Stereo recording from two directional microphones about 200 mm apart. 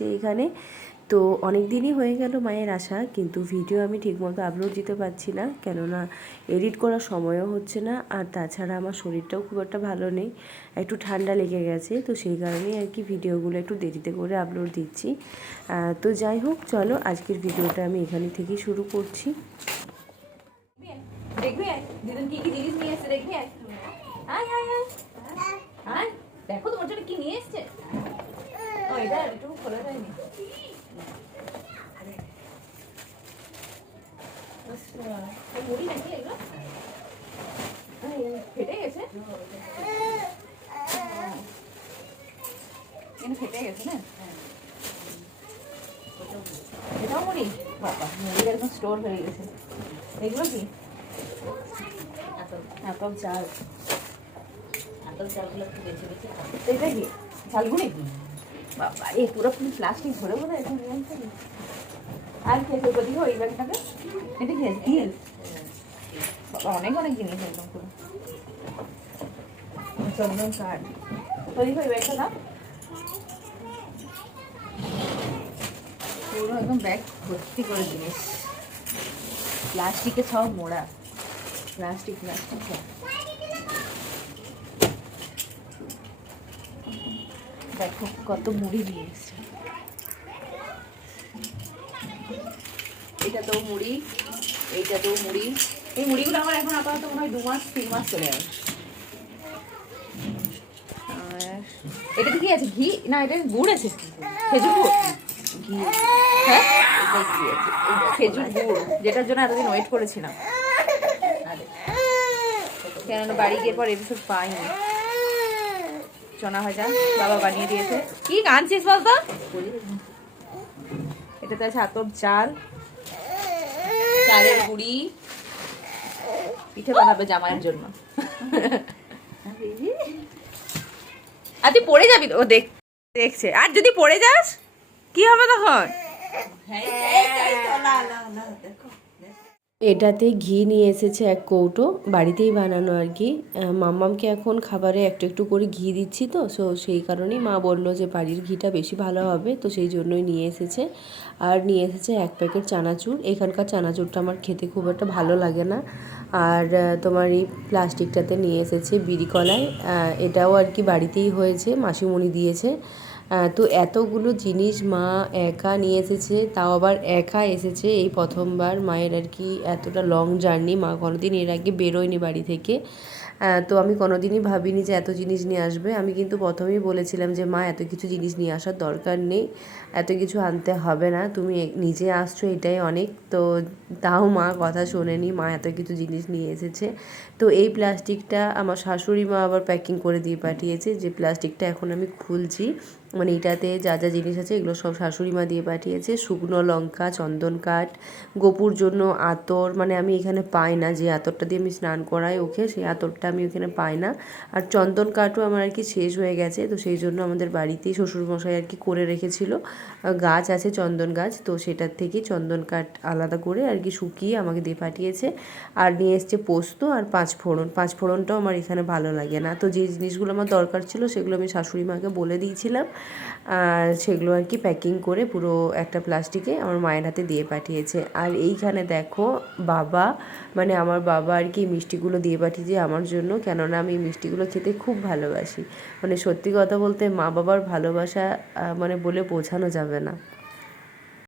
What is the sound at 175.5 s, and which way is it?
A woman's voice, 20° right (ahead or behind).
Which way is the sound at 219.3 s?
15° right (ahead or behind).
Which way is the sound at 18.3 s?
10° right (ahead or behind).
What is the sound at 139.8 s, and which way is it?
A woman's voice, 40° right (ahead or behind).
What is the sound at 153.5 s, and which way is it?
A woman's voice, 25° right (ahead or behind).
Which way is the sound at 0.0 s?
15° right (ahead or behind).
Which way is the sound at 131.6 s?
10° left (ahead or behind).